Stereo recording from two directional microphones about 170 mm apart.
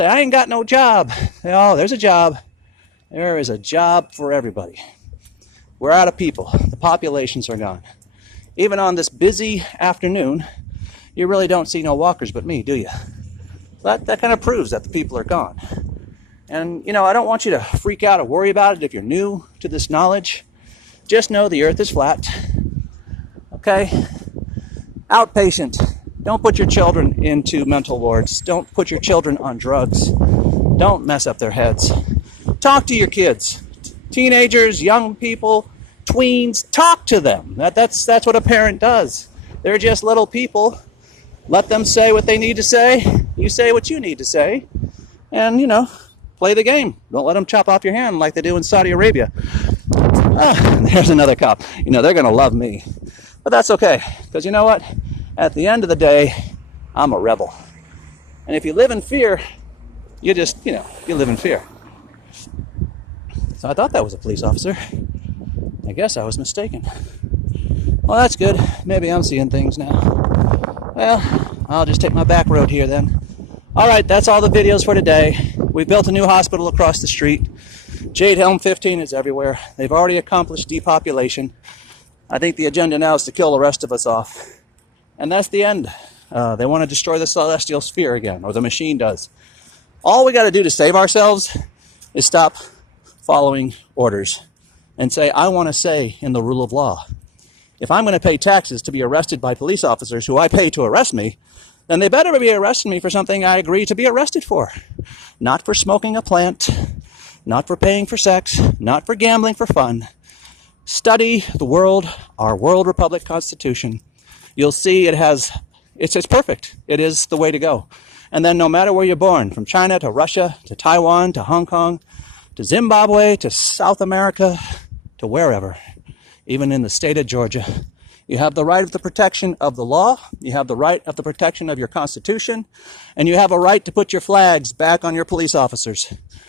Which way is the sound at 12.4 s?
45° left (ahead or behind).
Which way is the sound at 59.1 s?
20° left (ahead or behind).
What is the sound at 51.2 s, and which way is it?
Speech, 35° left (ahead or behind).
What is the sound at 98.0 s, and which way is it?
Speech, 35° left (ahead or behind).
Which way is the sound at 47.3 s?
55° left (ahead or behind).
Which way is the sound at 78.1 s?
30° left (ahead or behind).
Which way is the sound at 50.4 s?
60° left (ahead or behind).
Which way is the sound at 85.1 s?
35° left (ahead or behind).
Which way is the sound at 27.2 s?
35° left (ahead or behind).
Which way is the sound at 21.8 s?
30° left (ahead or behind).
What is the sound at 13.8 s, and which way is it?
Speech, 20° left (ahead or behind).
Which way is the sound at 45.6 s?
20° left (ahead or behind).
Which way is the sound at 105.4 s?
25° left (ahead or behind).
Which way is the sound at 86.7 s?
40° left (ahead or behind).